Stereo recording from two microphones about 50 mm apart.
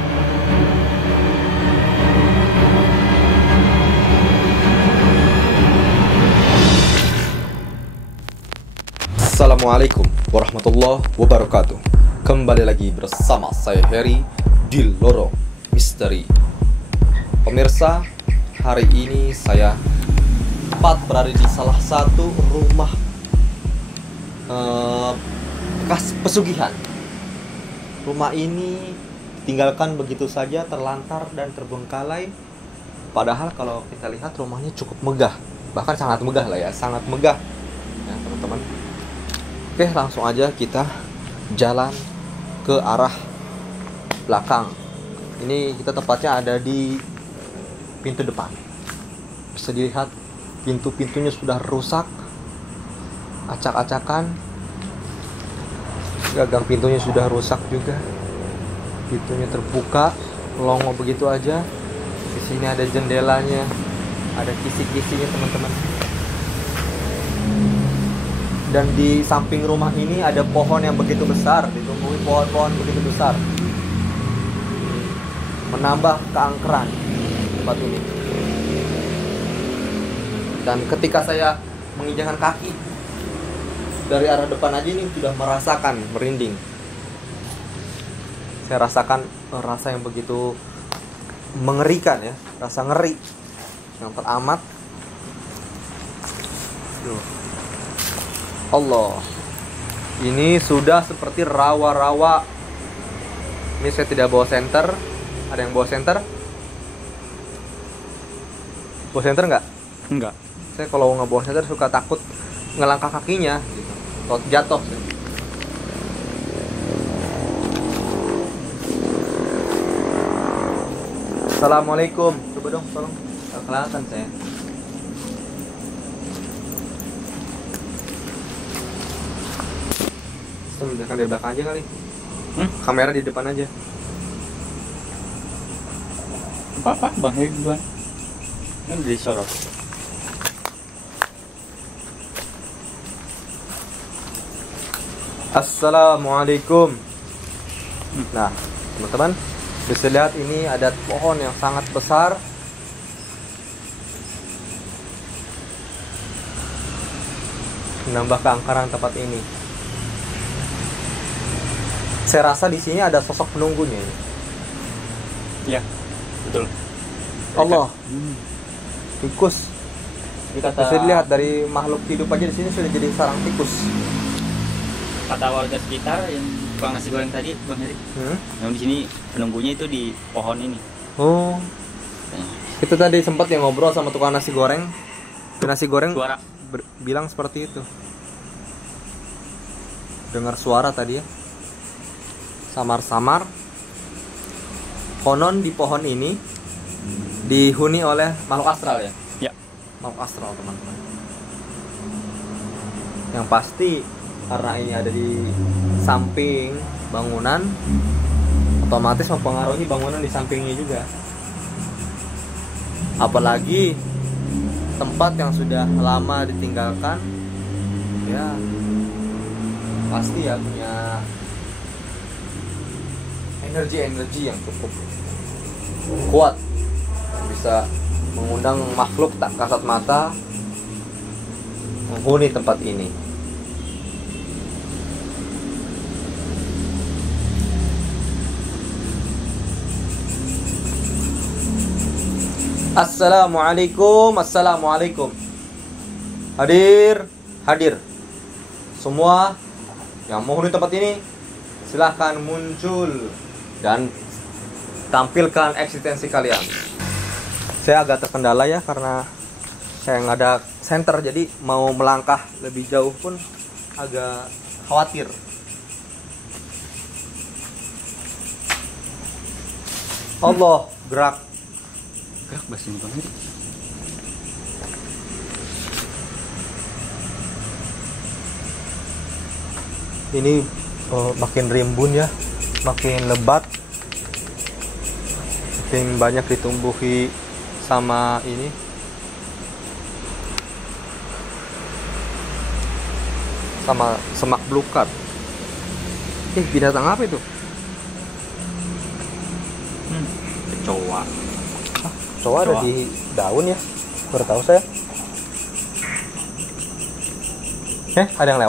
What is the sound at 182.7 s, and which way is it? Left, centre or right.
Speech, left.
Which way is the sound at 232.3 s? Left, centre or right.
Left.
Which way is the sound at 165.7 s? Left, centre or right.
Centre.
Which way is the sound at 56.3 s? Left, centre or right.
Left.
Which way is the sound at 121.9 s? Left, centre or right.
Left.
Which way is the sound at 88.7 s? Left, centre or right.
Left.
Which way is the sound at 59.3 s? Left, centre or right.
Left.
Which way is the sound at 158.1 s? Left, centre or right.
Left.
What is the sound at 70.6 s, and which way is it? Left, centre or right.
Speech, left.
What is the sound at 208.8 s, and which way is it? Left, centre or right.
Speech, left.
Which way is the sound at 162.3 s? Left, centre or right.
Left.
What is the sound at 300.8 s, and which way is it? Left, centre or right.
Speech, centre.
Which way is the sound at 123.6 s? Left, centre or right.
Left.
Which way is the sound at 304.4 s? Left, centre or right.
Left.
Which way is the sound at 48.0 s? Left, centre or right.
Centre.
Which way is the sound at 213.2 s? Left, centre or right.
Left.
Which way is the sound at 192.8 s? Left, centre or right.
Left.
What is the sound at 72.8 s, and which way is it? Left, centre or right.
Speech, centre.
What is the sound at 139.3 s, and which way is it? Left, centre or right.
Speech, centre.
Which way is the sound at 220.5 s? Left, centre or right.
Left.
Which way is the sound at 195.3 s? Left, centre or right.
Left.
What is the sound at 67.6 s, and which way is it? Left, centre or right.
Vehicle, centre.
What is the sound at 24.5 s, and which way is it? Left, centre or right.
Mantra, centre.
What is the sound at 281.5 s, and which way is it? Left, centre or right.
Speech, left.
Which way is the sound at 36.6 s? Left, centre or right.
Centre.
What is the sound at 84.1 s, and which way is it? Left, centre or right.
A man's voice, left.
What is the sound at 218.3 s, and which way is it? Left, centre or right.
Speech, left.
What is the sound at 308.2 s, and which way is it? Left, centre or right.
Speech, left.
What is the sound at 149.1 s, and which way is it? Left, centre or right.
Speech, left.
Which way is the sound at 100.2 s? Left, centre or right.
Left.